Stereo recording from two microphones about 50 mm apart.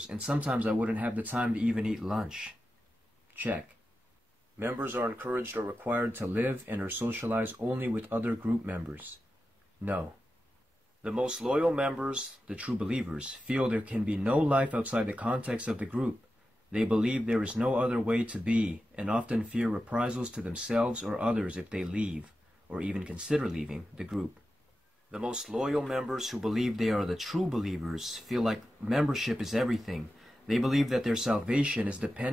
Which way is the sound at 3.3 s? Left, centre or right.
Right.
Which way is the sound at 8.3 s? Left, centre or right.
Right.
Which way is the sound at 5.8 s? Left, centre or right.
Right.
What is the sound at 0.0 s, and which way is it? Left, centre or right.
Speech, centre.